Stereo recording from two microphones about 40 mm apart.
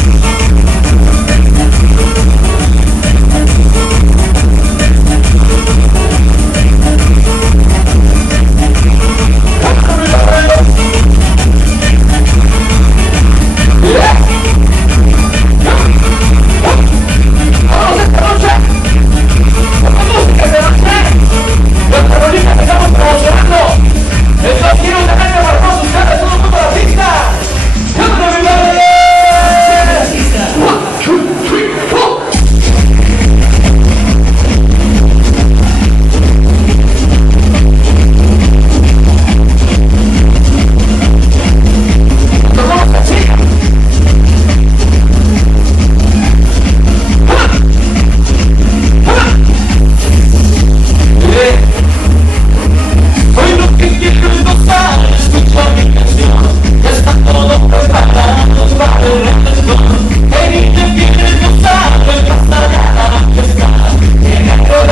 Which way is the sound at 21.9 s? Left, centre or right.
Left.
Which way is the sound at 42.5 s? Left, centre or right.
Centre.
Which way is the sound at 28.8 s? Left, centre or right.
Centre.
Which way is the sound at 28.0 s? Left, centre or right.
Left.